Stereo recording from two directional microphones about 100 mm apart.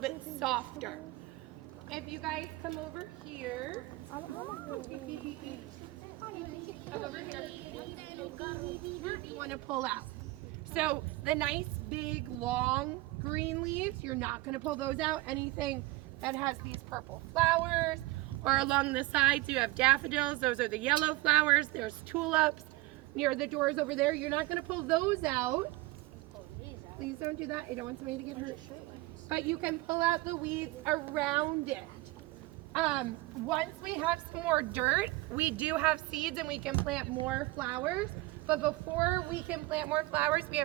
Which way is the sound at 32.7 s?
5° right (ahead or behind).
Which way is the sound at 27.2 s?
20° right (ahead or behind).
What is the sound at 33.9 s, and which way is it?
A woman's voice, 10° right (ahead or behind).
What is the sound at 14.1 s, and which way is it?
A woman's voice, 25° right (ahead or behind).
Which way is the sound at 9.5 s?
20° right (ahead or behind).